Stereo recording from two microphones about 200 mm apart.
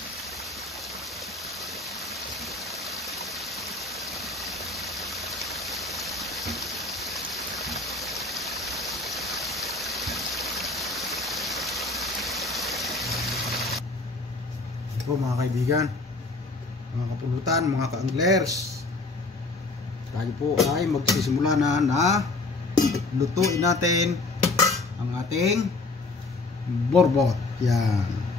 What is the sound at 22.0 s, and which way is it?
A man's voice, 15° right (ahead or behind).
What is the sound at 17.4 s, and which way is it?
A man's voice, 15° right (ahead or behind).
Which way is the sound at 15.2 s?
15° right (ahead or behind).